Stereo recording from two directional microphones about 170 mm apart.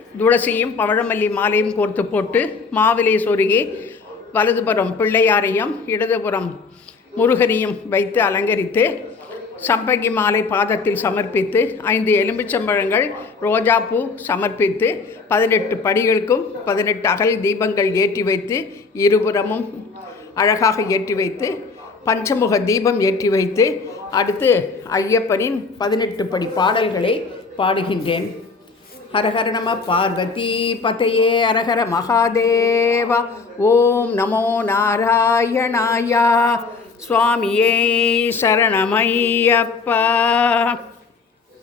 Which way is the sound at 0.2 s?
10° left (ahead or behind).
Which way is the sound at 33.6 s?
15° left (ahead or behind).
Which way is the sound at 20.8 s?
20° left (ahead or behind).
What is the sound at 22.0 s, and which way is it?
A woman's voice, 15° left (ahead or behind).